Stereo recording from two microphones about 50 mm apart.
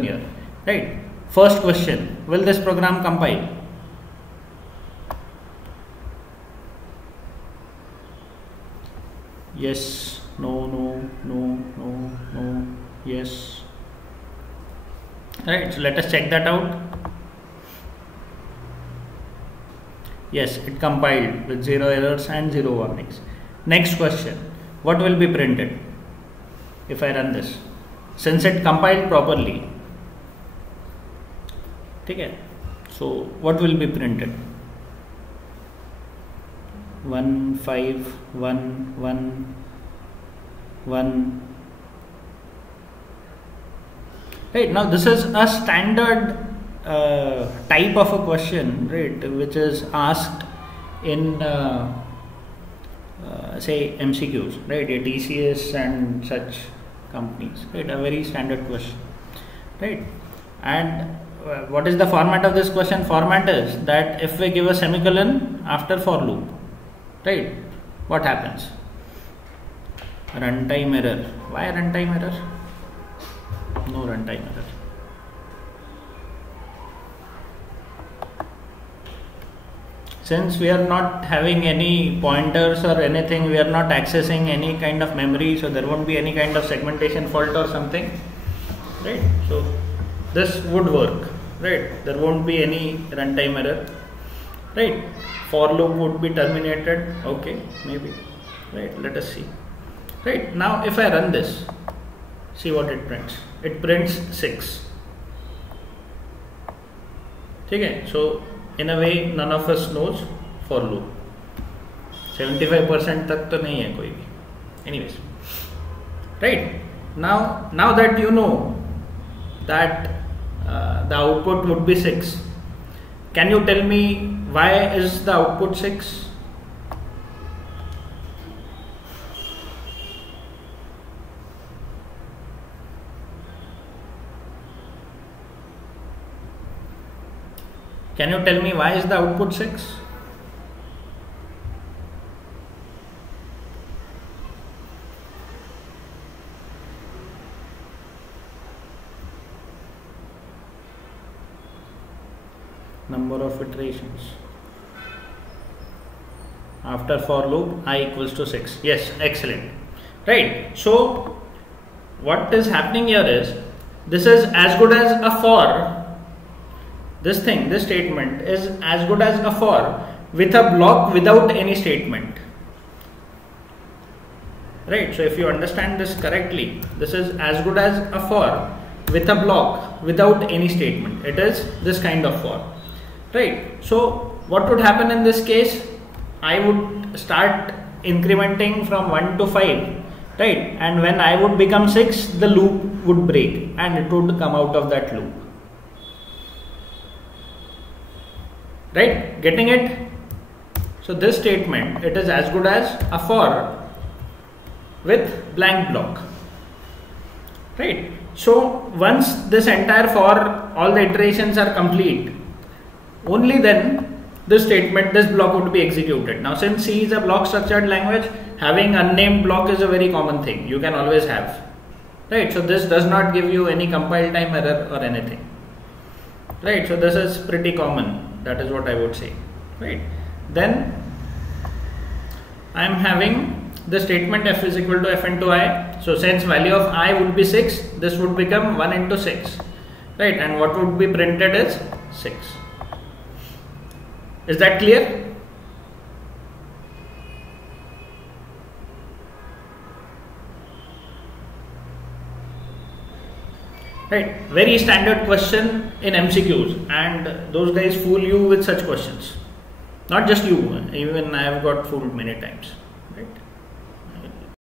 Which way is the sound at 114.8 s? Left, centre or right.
Centre.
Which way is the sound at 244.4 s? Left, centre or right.
Centre.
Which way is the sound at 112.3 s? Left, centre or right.
Centre.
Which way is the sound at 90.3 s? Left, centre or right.
Centre.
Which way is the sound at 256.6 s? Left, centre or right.
Centre.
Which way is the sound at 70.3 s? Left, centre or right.
Centre.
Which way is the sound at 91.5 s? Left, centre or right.
Centre.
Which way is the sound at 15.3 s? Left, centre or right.
Centre.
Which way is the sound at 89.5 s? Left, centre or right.
Centre.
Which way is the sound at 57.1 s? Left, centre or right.
Centre.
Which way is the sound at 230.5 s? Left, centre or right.
Centre.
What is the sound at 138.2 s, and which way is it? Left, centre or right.
A man's voice, centre.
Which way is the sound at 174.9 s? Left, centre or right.
Centre.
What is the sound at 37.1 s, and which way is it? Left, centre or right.
A man's voice, centre.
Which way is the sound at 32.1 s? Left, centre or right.
Centre.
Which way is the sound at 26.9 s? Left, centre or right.
Centre.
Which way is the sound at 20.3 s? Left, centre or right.
Centre.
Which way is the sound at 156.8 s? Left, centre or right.
Centre.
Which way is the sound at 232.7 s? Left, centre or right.
Centre.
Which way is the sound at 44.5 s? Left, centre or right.
Centre.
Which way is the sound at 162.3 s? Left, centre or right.
Centre.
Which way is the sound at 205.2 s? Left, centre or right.
Centre.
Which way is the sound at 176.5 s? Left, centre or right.
Centre.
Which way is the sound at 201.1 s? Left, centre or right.
Centre.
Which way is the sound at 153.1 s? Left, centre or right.
Centre.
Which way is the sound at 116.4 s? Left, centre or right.
Centre.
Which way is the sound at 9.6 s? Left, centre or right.
Centre.